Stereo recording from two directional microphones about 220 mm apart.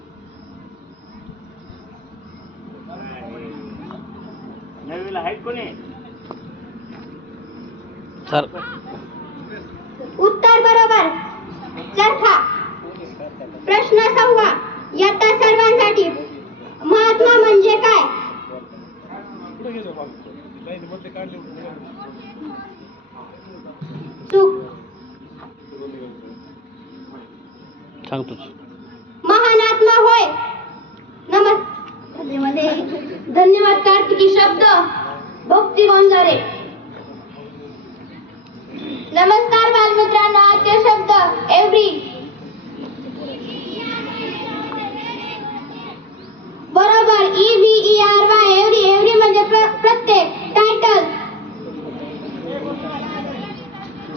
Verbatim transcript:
नवीला आहेत कोणी? सर उत्तर बरोबर. चरखा. प्रश्न सहावा इयत्ता सर्वांसाठी. महात्मा म्हणजे काय? चूक. सांगतोच. महान आत्मा होय. नमस्ते. धन्यवाद. कार्तिकी शब्द भक्ती गोंजारे. नमस्कार बालमित्रांनो. आजचे शब्द एव्हरी. बरोबर. E V E R Y. Every. Every म्हणजे प्रत्येक. टायटल.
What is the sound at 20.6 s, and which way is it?
Speech, 35° left (ahead or behind).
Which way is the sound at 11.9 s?
25° left (ahead or behind).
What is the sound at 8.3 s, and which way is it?
A child's voice, 5° right (ahead or behind).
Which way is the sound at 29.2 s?
5° left (ahead or behind).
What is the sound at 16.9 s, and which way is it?
A child's voice, centre (ahead or behind).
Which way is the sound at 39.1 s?
Centre (ahead or behind).